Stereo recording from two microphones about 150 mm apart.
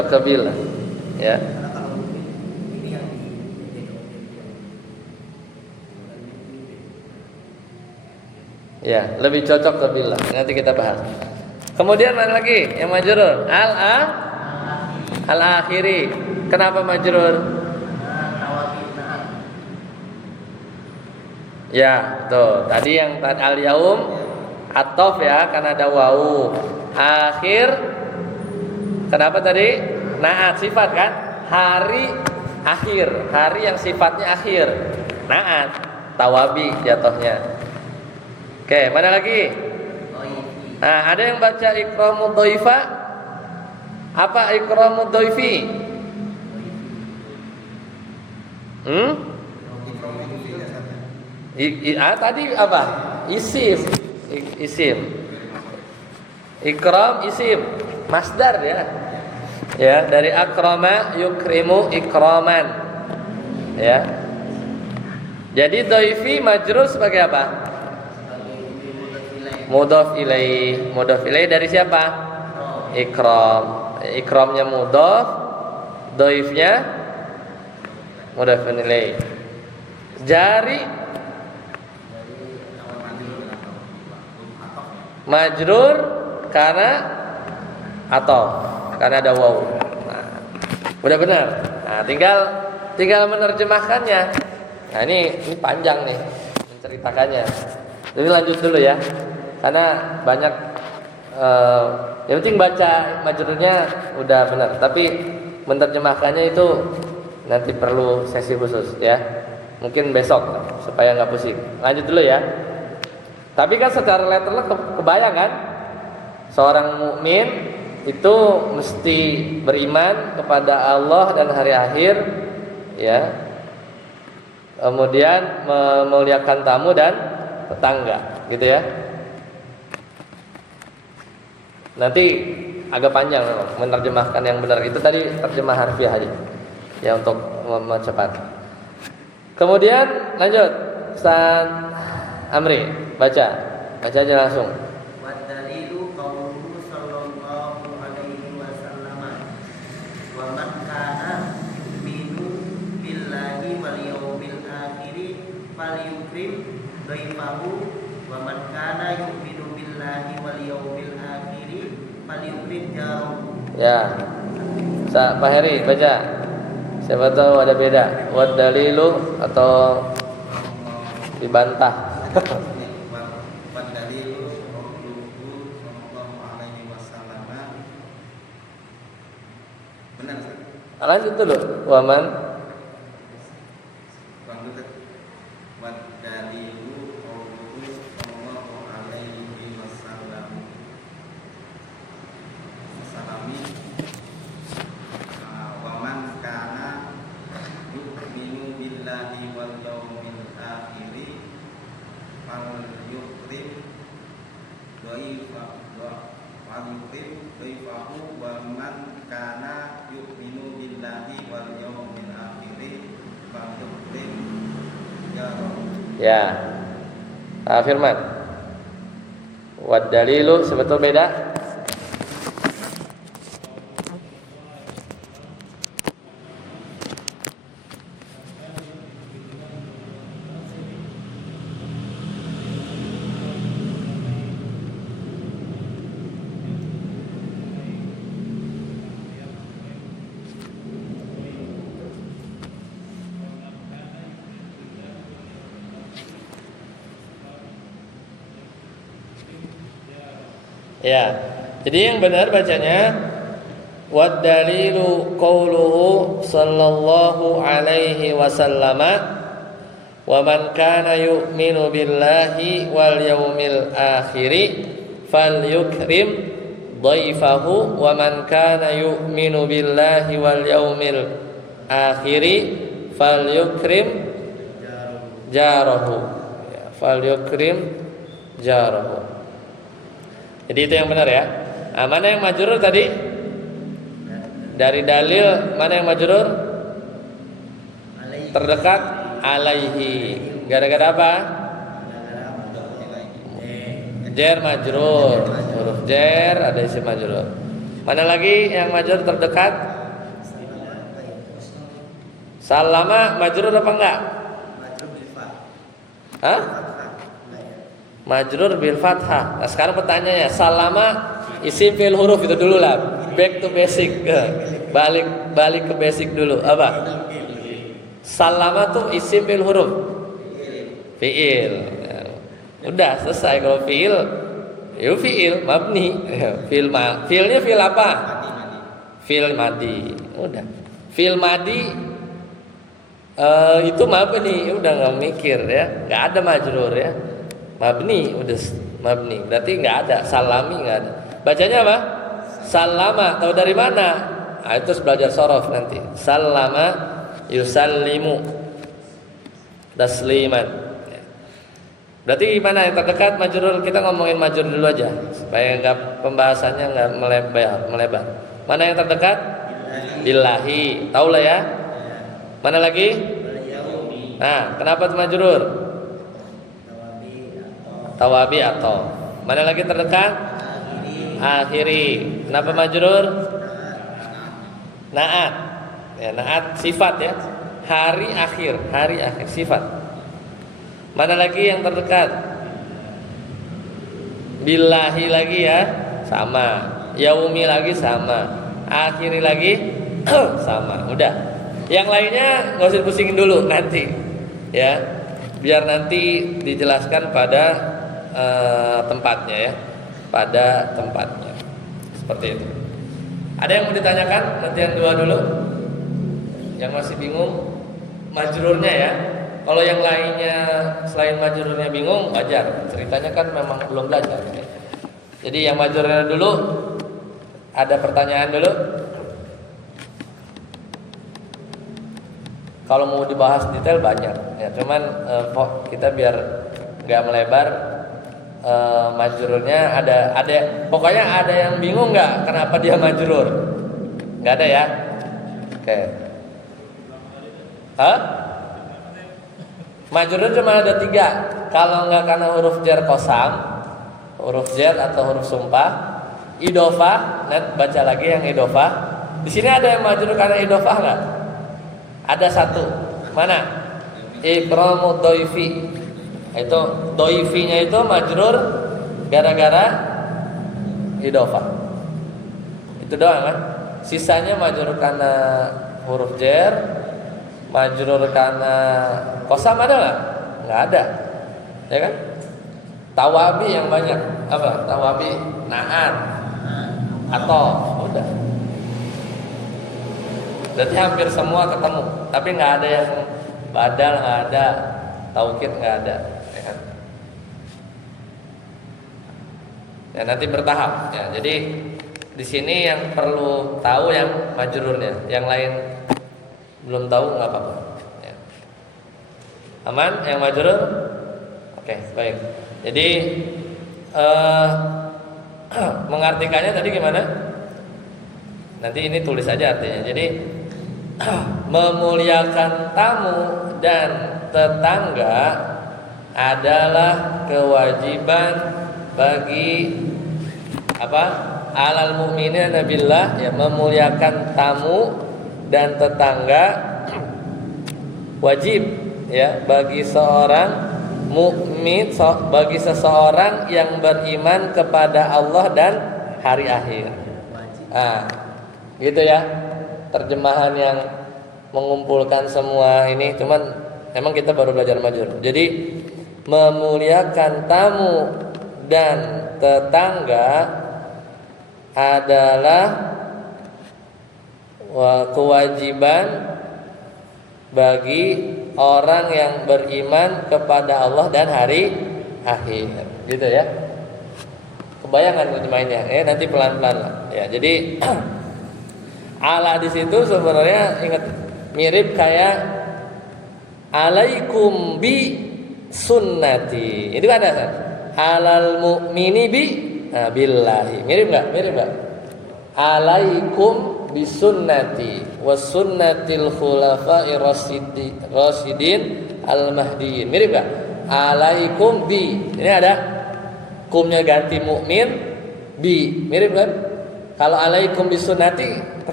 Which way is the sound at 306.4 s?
45° left (ahead or behind).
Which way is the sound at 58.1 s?
25° right (ahead or behind).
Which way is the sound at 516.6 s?
45° left (ahead or behind).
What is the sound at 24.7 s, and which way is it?
A man's voice, 40° right (ahead or behind).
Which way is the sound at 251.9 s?
45° left (ahead or behind).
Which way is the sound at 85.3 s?
90° right.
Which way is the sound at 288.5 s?
50° left (ahead or behind).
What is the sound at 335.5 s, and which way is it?
A man's voice, 55° left (ahead or behind).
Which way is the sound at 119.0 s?
30° right (ahead or behind).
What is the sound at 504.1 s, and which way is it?
A man's voice, 45° left (ahead or behind).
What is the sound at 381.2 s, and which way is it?
A man's voice, 50° left (ahead or behind).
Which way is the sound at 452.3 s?
45° left (ahead or behind).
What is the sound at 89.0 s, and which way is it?
Speech, 90° right.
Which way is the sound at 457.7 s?
45° left (ahead or behind).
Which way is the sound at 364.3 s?
50° left (ahead or behind).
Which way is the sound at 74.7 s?
80° right.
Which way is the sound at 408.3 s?
55° left (ahead or behind).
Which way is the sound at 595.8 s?
40° left (ahead or behind).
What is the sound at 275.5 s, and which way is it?
A man's voice, 45° left (ahead or behind).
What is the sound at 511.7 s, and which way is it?
A man's voice, 45° left (ahead or behind).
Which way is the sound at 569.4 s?
40° left (ahead or behind).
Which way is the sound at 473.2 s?
40° left (ahead or behind).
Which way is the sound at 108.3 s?
30° right (ahead or behind).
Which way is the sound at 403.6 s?
50° left (ahead or behind).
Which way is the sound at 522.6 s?
45° left (ahead or behind).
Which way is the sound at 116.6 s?
30° right (ahead or behind).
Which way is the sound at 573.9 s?
45° left (ahead or behind).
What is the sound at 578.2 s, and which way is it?
Mantra, 45° left (ahead or behind).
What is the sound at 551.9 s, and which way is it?
A man's voice, 45° left (ahead or behind).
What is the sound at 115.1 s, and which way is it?
A man's voice, 25° right (ahead or behind).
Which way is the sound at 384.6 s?
50° left (ahead or behind).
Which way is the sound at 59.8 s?
55° right (ahead or behind).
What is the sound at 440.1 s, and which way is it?
A man's voice, 40° left (ahead or behind).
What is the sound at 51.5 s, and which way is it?
A man's voice, 75° right (ahead or behind).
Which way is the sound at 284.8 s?
45° left (ahead or behind).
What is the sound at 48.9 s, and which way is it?
A man's voice, 70° right (ahead or behind).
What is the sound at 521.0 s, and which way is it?
Speech, 40° left (ahead or behind).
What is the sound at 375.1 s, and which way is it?
A man's voice, 50° left (ahead or behind).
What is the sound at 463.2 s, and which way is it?
A man's voice, 45° left (ahead or behind).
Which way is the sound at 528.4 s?
45° left (ahead or behind).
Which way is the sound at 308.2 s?
55° left (ahead or behind).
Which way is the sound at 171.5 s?
30° right (ahead or behind).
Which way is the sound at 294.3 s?
45° left (ahead or behind).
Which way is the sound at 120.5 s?
35° right (ahead or behind).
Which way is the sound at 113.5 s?
35° right (ahead or behind).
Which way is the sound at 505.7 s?
45° left (ahead or behind).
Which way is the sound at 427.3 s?
45° left (ahead or behind).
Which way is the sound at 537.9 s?
40° left (ahead or behind).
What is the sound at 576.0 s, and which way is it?
A man's voice, 40° left (ahead or behind).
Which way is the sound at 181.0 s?
30° right (ahead or behind).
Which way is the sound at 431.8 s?
40° left (ahead or behind).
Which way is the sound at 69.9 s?
90° right.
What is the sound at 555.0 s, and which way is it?
A man's voice, 45° left (ahead or behind).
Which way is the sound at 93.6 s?
80° right.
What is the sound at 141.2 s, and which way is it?
Mantra, 30° right (ahead or behind).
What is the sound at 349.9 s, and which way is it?
A man's voice, 50° left (ahead or behind).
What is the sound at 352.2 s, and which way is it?
A man's voice, 50° left (ahead or behind).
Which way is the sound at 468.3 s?
40° left (ahead or behind).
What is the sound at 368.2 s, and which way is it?
A man's voice, 50° left (ahead or behind).